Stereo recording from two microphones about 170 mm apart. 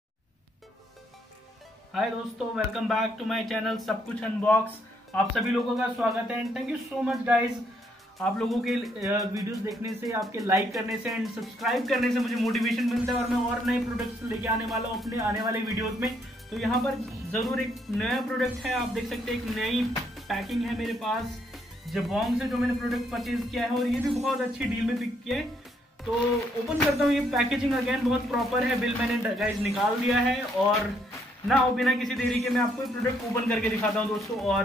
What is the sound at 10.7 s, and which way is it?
A man's voice, centre (ahead or behind).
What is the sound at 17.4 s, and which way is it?
Speech, centre (ahead or behind).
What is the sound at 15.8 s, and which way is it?
A man's voice, centre (ahead or behind).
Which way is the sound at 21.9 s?
Centre (ahead or behind).